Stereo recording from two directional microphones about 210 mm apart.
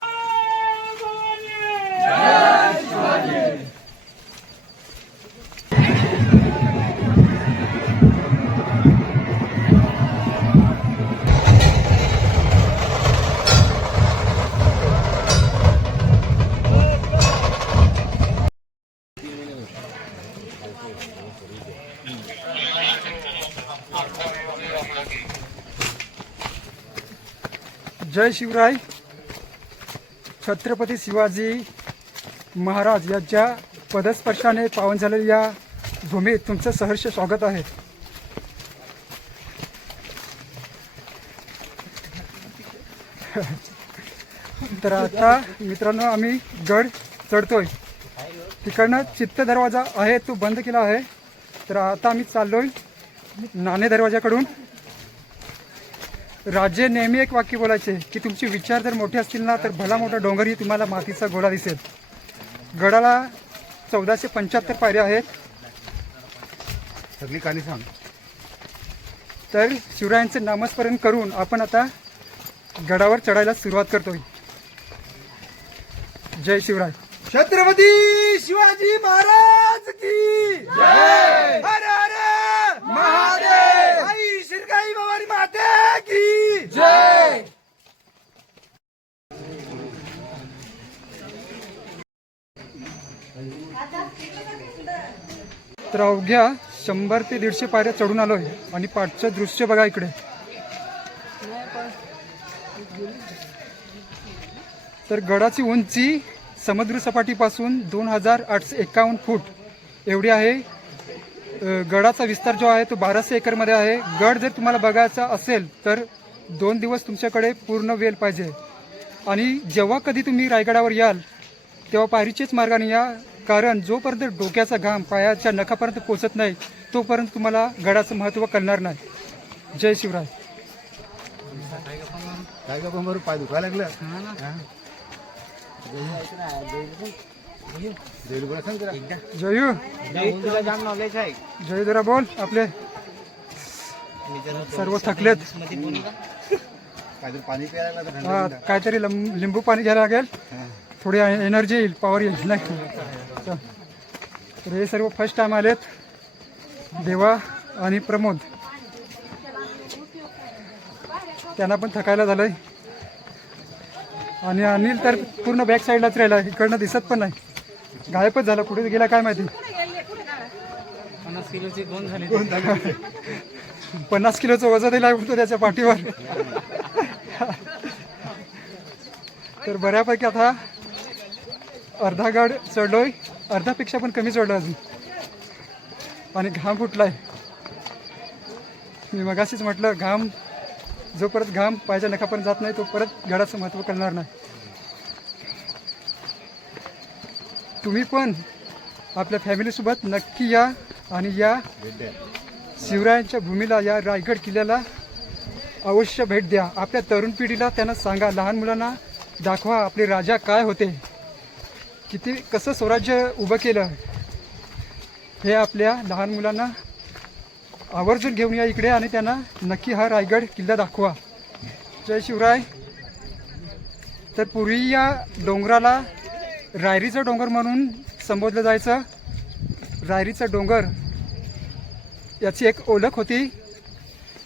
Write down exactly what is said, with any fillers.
जय शिवराय. छत्रपती शिवाजी महाराज यांच्या पदस्पर्शाने पावन झालेल्या या भूमीत तुमचं सहर्ष स्वागत आहे. तर आता मित्रांनो आम्ही गड चढतोय. तिकडनं चित्त दरवाजा आहे तो बंद केला आहे. तर आता आम्ही चाललोय नाणे दरवाजाकडून. राजे नेहमी एक वाक्य बोलायचे की तुमचे विचार जर मोठे असतील ना तर भला मोठा डोंगरही तुम्हाला मातीचा गोळा दिसेल. गडाला चौदाशे पंच्याहत्तर पायऱ्या आहेत. सगळी कहाणी सांग. तर शिवरायांचे नामस्मरण करून आपण आता गडावर चढायला सुरुवात करतोय. जय शिवराय. छत्रपती शिवाजी महाराज की जय. हर हर महादेव. आई शिरकाई भवानी माते की जय. तर अवघ्या शंभर ते दीडशे पायऱ्या चढून आलोय आणि पाठचं दृश्य बघा इकडे. तर गडाची उंची समुद्र सपाटीपासून दोन हजार आठशे एकावन्न फूट एवढी आहे. गडाचा विस्तार जो आहे तो बाराशे एकरमध्ये आहे. गड जर तुम्हाला बघायचा असेल तर दोन दिवस तुमच्याकडे पूर्ण वेळ पाहिजे. आणि जेव्हा कधी तुम्ही रायगडावर याल तेव्हा पायरीचेच मार्गाने या, कारण जोपर्यंत डोक्याचा घाम पायाच्या नखापर्यंत पोचत नाही तोपर्यंत तुम्हाला गडाचं महत्त्व कळणार नाही. जय शिवराय. काय का पण पाय दुखायला लागलं. जयू जय जरा बोल. आपले सर्व थकलेत. काहीतरी लिंबू पाणी घ्यायला लागेल. थोडी एनर्जी येईल, पॉवर येईल. नाही तर हे सर्व फर्स्ट टाइम आलेत. देवा आणि प्रमोद त्यांना पण थकायला झालंय. आणि अनिल तर पूर्ण बॅक साईडलाच राहिला. इकडनं दिसत पण नाही. गायबच झाला. कुठे गेला काय माहिती. पन्नास किलोची दोन झाली. पन्नास किलोचं वजन दिला होतं त्याच्या पाठीवर. तर बऱ्यापैकी आता अर्धा गड चढलोय. अर्धापेक्षा पण कमी चढलो अजून. आणि घाम फुटलाय. मी मगाशीच म्हटलं घाम जो परत घाम पायाच्या नखापर्यंत जात नाही तो परत गडाचं महत्त्व कळणार नाही. तुम्ही पण आपल्या फॅमिलीसोबत नक्की या आणि या शिवरायांच्या भूमीला, या रायगड किल्ल्याला अवश्य भेट द्या. आपल्या तरुण पिढीला त्यांना सांगा, लहान मुलांना दाखवा आपले राजा काय होते, किती कसं स्वराज्य उभं केलं. हे आपल्या लहान मुलांना आवर्जून घेऊन या इकडे आणि त्यांना नक्की हा रायगड किल्ला दाखवा. जय शिवराय. तर पूर्वी या डोंगराला रायरीचा डोंगर म्हणून संबोधलं जायचं. रायरीचा डोंगर याची एक ओळख होती.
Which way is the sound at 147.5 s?
15° right (ahead or behind).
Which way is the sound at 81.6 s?
Centre (ahead or behind).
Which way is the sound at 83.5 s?
15° right (ahead or behind).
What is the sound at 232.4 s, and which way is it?
Speech, centre (ahead or behind).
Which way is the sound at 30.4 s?
Centre (ahead or behind).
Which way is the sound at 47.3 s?
5° right (ahead or behind).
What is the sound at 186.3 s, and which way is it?
Speech, centre (ahead or behind).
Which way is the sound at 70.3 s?
Centre (ahead or behind).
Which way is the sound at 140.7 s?
15° left (ahead or behind).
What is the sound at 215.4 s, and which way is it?
Speech, 5° left (ahead or behind).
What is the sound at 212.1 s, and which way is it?
Speech, centre (ahead or behind).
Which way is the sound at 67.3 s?
5° right (ahead or behind).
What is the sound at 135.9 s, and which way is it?
Speech, 20° right (ahead or behind).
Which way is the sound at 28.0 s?
5° right (ahead or behind).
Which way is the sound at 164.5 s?
5° right (ahead or behind).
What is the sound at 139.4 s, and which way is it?
Speech, centre (ahead or behind).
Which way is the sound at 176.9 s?
5° left (ahead or behind).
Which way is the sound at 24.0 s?
60° left (ahead or behind).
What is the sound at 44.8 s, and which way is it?
Speech, centre (ahead or behind).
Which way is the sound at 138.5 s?
20° right (ahead or behind).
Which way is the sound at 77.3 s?
50° left (ahead or behind).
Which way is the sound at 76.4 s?
10° right (ahead or behind).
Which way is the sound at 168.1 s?
5° left (ahead or behind).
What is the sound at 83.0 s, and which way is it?
Battle cry, 15° right (ahead or behind).